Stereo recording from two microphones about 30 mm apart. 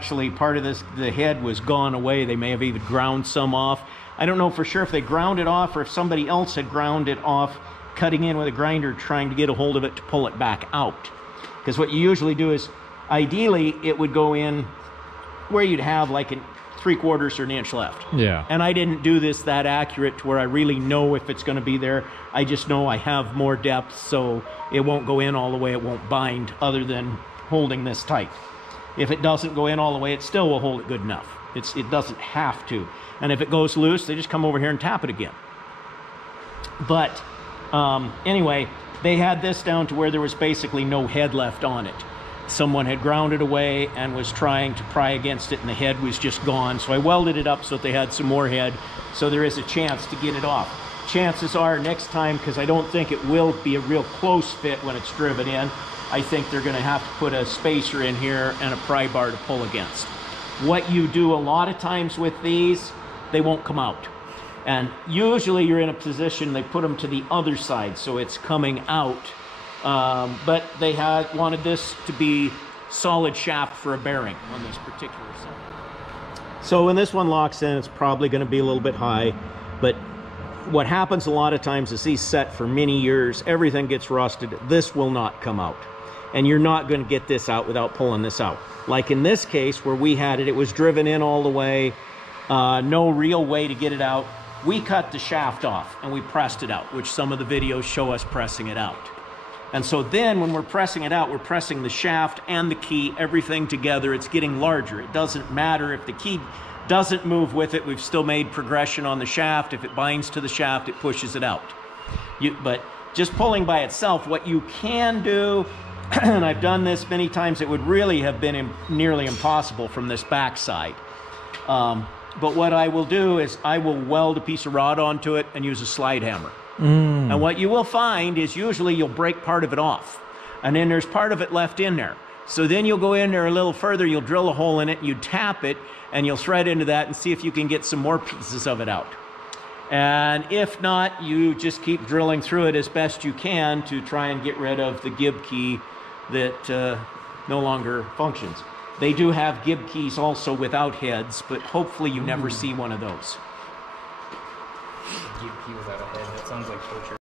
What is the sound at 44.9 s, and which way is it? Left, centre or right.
Speech, left.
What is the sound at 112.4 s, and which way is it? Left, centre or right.
A man's voice, left.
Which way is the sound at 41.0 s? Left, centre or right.
Left.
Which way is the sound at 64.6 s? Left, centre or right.
Left.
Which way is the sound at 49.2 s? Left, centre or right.
Left.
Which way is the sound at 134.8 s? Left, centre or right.
Left.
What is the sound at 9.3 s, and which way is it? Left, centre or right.
A man's voice, left.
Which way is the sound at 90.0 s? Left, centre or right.
Left.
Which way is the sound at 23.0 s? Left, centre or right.
Left.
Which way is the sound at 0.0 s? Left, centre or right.
Left.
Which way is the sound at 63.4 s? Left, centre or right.
Left.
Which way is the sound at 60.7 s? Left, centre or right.
Left.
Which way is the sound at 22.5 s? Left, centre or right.
Left.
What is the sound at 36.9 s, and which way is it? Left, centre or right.
Speech, left.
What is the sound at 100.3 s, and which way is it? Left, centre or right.
A man's voice, left.